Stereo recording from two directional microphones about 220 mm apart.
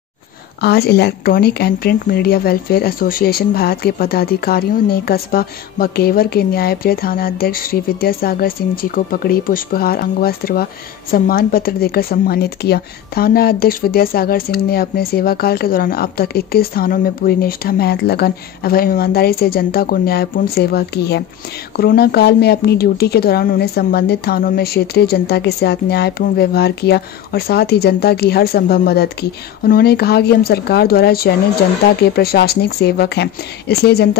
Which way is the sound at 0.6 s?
45° left (ahead or behind).